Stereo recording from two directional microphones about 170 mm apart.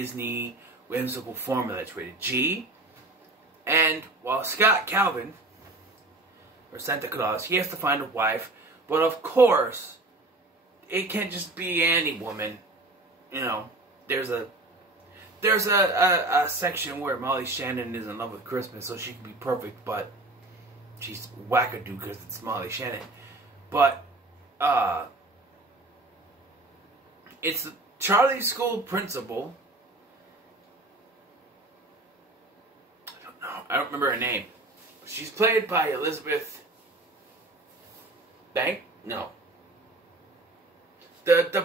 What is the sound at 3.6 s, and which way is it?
Speech, 15° right (ahead or behind).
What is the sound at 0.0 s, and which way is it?
A man's voice, 10° right (ahead or behind).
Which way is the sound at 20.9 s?
15° right (ahead or behind).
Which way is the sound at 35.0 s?
15° right (ahead or behind).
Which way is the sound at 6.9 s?
15° right (ahead or behind).